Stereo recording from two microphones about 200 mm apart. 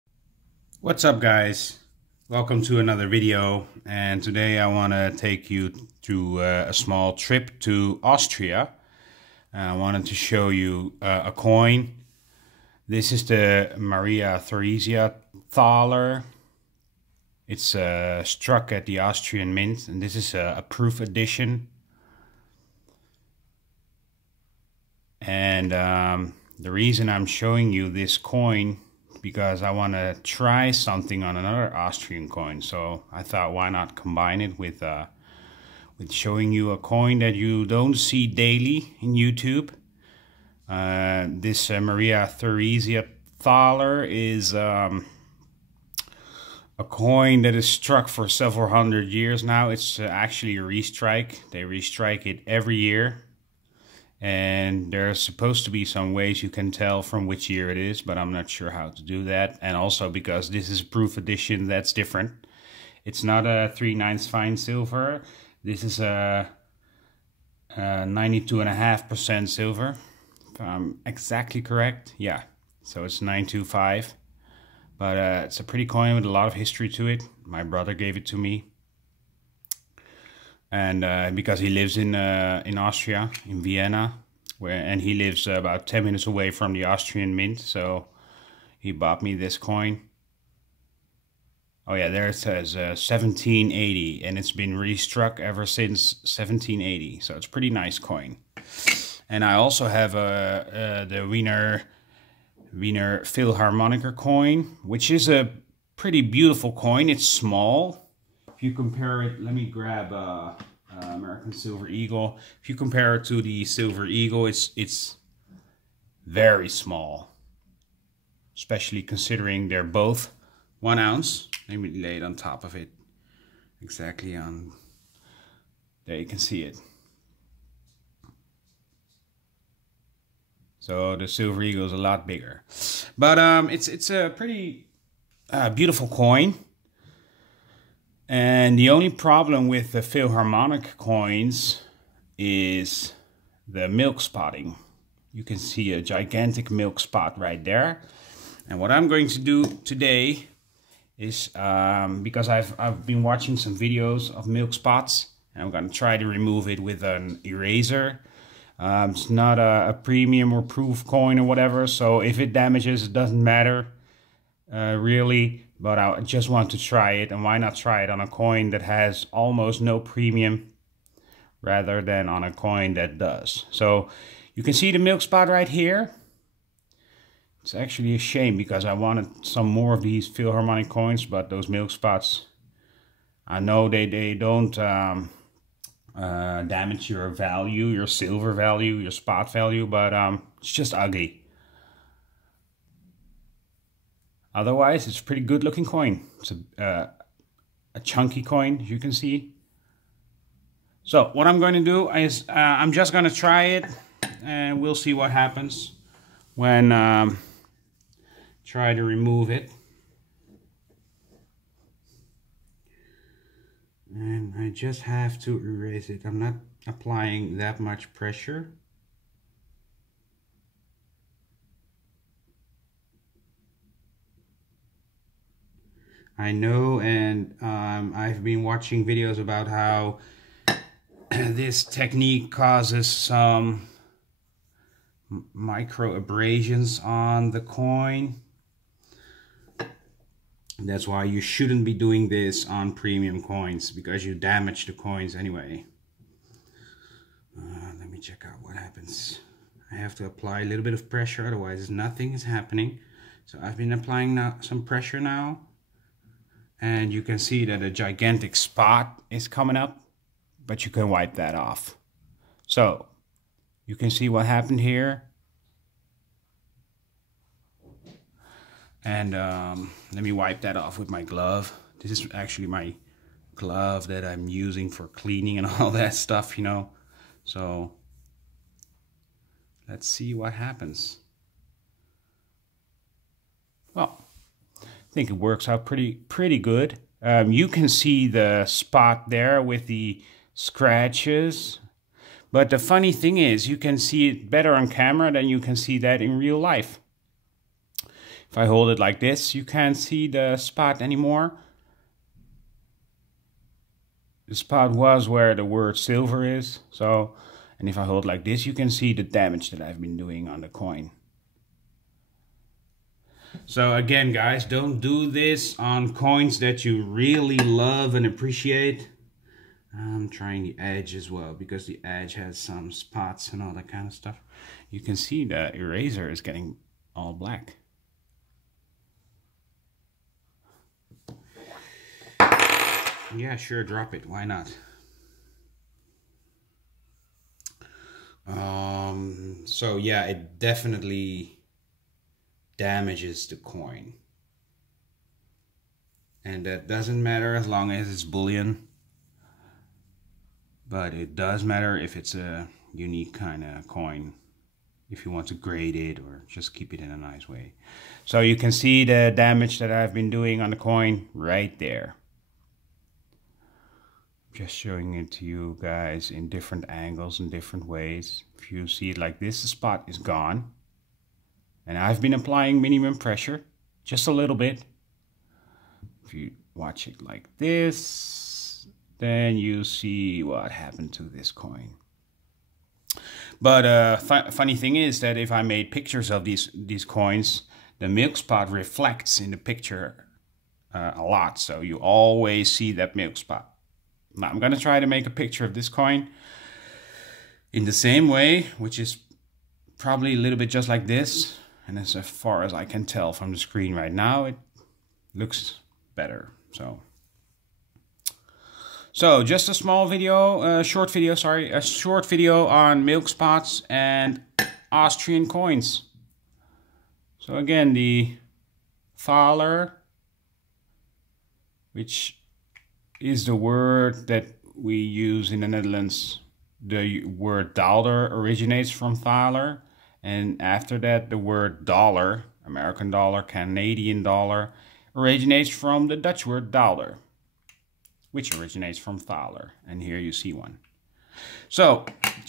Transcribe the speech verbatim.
What's up, guys? Welcome to another video, and today I want to take you through uh, a small trip to Austria. uh, I wanted to show you uh, a coin. This is the Maria Theresia Thaler. It's uh, struck at the Austrian Mint, and this is a, a proof edition. And um, the reason I'm showing you this coin because I want to try something on another Austrian coin. So I thought, why not combine it with uh, with showing you a coin that you don't see daily in YouTube. Uh, this uh, Maria Theresia Thaler is um, a coin that is struck for several hundred years now. It's uh, actually a restrike. They restrike it every year. And there's supposed to be some ways you can tell from which year it is, but I'm not sure how to do that. And also because this is a proof edition, that's different. It's not a three ninths fine silver. This is a, a ninety-two point five percent silver, if I'm exactly correct. Yeah, so it's nine two five. But uh, it's a pretty coin with a lot of history to it. My brother gave it to me. And uh, because he lives in uh, in Austria, in Vienna, where and he lives uh, about ten minutes away from the Austrian Mint, so he bought me this coin. Oh yeah, there it says uh, seventeen eighty, and it's been restruck ever since seventeen eighty, so it's a pretty nice coin. And I also have uh, uh, the Wiener Wiener Philharmoniker coin, which is a pretty beautiful coin. It's small. If you compare it, let me grab uh, uh, American Silver Eagle. If you compare it to the Silver Eagle, it's it's very small, especially considering they're both one ounce. Let me lay it on top of it, exactly on. There you can see it. So the Silver Eagle is a lot bigger, but um, it's it's a pretty uh, beautiful coin. And the only problem with the Philharmonic coins is the milk spotting. You can see a gigantic milk spot right there. And what I'm going to do today is, um, because I've, I've been watching some videos of milk spots, and I'm going to try to remove it with an eraser. Um, it's not a, a premium or proof coin or whatever, so if it damages, it doesn't matter uh, really. But I just want to try it, and why not try it on a coin that has almost no premium rather than on a coin that does. So you can see the milk spot right here. It's actually a shame because I wanted some more of these Philharmonic coins, but those milk spots, I know they, they don't um, uh, damage your value, your silver value, your spot value, but um, it's just ugly. Otherwise, it's a pretty good looking coin. It's a, uh, a chunky coin, as you can see. So what I'm going to do is uh, I'm just going to try it, and we'll see what happens when um, try to remove it. And I just have to erase it. I'm not applying that much pressure. I know, and um, I've been watching videos about how this technique causes some micro abrasions on the coin. That's why you shouldn't be doing this on premium coins, because you damage the coins anyway. Uh, let me check out what happens. I have to apply a little bit of pressure, otherwise nothing is happening. So I've been applying now some pressure now, and you can see that a gigantic spot is coming up, but you can wipe that off. So you can see what happened here. And um, let me wipe that off with my glove. This is actually my glove that I'm using for cleaning and all that stuff, you know. So let's see what happens. Well, I think it works out pretty pretty good. Um, you can see the spot there with the scratches. But the funny thing is, you can see it better on camera than you can see that in real life. If I hold it like this, you can't see the spot anymore. The spot was where the word silver is. So, and if I hold it like this, you can see the damage that I've been doing on the coin. So again, guys, don't do this on coins that you really love and appreciate. I'm trying the edge as well, because the edge has some spots and all that kind of stuff. You can see the eraser is getting all black. Yeah, sure, drop it. Why not? Um, so yeah, it definitely damages the coin. And that doesn't matter as long as it's bullion. But it does matter if it's a unique kind of coin, if you want to grade it or just keep it in a nice way. So you can see the damage that I've been doing on the coin right there. Just showing it to you guys in different angles and different ways. If you see it like this, the spot is gone. And I've been applying minimum pressure, just a little bit. If you watch it like this, then you see what happened to this coin. But uh, th funny thing is that if I made pictures of these, these coins, the milk spot reflects in the picture uh, a lot. So you always see that milk spot. Now I'm going to try to make a picture of this coin in the same way, which is probably a little bit just like this. And as far as I can tell from the screen right now, it looks better. So, so just a small video, a uh, short video, sorry, a short video on milk spots and Austrian coins. So again, the Thaler, which is the word that we use in the Netherlands. The word Daalder originates from Thaler, and after that the word dollar, American dollar, Canadian dollar, originates from the Dutch word Daalder, which originates from Thaler, and here you see one. So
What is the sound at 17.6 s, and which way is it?
Speech, 40° right (ahead or behind).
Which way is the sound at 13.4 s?
60° right (ahead or behind).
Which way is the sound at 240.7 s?
40° right (ahead or behind).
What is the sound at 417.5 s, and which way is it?
Speech, 45° right (ahead or behind).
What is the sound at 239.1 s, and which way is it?
Sniff, 45° right (ahead or behind).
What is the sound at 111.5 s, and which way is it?
Speech, 30° right (ahead or behind).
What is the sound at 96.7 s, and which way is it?
Speech, 60° right (ahead or behind).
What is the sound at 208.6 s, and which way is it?
Speech, 40° right (ahead or behind).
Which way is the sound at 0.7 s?
45° right (ahead or behind).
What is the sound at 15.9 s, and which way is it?
Speech, 60° right (ahead or behind).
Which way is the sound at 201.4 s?
55° right (ahead or behind).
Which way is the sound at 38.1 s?
60° right (ahead or behind).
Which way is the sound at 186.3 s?
30° right (ahead or behind).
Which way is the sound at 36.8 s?
55° right (ahead or behind).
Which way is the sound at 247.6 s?
45° right (ahead or behind).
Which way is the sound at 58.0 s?
45° right (ahead or behind).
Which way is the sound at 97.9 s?
45° right (ahead or behind).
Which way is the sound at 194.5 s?
40° right (ahead or behind).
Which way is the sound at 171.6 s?
40° right (ahead or behind).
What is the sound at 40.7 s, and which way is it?
Speech, 45° right (ahead or behind).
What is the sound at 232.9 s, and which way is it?
Speech, 50° right (ahead or behind).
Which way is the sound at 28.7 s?
35° right (ahead or behind).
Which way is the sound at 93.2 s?
35° right (ahead or behind).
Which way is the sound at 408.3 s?
40° right (ahead or behind).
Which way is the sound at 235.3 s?
50° right (ahead or behind).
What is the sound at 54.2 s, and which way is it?
Speech, 50° right (ahead or behind).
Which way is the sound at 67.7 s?
40° right (ahead or behind).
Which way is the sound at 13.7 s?
45° right (ahead or behind).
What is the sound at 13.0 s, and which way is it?
Speech, 40° right (ahead or behind).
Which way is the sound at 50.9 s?
45° right (ahead or behind).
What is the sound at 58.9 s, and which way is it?
Speech, 60° right (ahead or behind).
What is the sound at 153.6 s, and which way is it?
Speech, 40° right (ahead or behind).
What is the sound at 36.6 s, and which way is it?
Speech, 40° right (ahead or behind).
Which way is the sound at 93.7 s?
60° right (ahead or behind).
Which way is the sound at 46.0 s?
40° right (ahead or behind).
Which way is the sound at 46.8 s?
40° right (ahead or behind).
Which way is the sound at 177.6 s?
35° right (ahead or behind).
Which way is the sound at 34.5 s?
45° right (ahead or behind).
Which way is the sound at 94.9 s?
40° right (ahead or behind).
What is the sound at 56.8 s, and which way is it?
Speech, 60° right (ahead or behind).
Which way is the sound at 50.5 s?
55° right (ahead or behind).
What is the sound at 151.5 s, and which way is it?
Speech, 40° right (ahead or behind).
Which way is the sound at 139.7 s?
35° right (ahead or behind).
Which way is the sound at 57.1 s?
40° right (ahead or behind).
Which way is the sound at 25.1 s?
50° right (ahead or behind).